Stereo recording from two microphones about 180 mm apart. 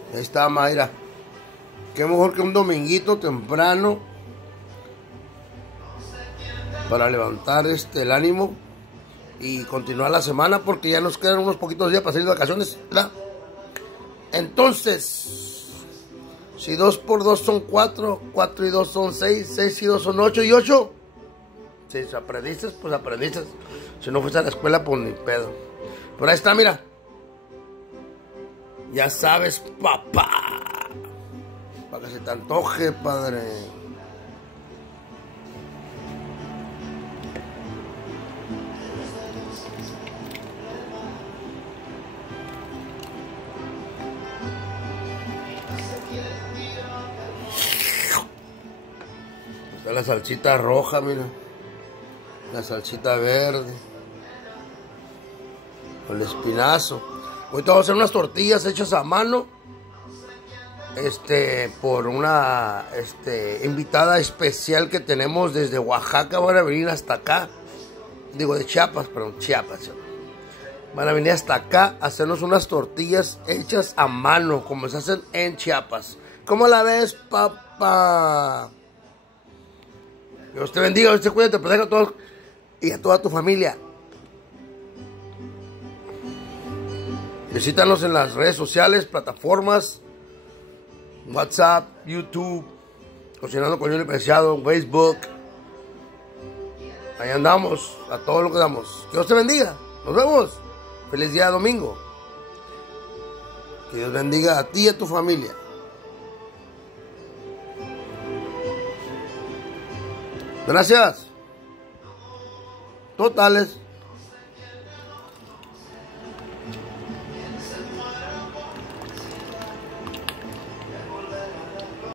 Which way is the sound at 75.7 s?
15° left (ahead or behind).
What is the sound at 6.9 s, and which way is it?
Speech, 25° left (ahead or behind).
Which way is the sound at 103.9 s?
15° left (ahead or behind).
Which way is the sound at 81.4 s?
15° left (ahead or behind).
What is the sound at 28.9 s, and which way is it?
Speech, 45° left (ahead or behind).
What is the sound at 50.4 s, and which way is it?
Speech, 35° left (ahead or behind).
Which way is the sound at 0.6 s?
15° left (ahead or behind).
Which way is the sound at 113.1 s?
15° left (ahead or behind).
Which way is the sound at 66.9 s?
20° left (ahead or behind).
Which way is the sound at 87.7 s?
10° left (ahead or behind).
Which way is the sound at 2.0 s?
20° left (ahead or behind).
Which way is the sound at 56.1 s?
25° left (ahead or behind).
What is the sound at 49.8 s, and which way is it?
Speech, 45° left (ahead or behind).